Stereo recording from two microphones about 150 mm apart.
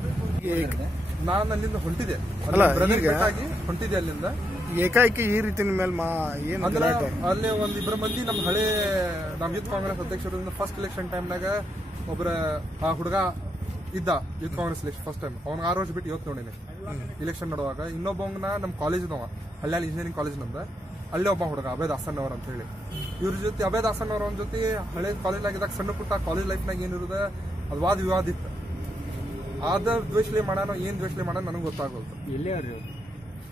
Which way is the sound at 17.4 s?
25° right (ahead or behind).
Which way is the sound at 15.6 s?
30° right (ahead or behind).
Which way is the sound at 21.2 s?
25° right (ahead or behind).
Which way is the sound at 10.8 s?
25° right (ahead or behind).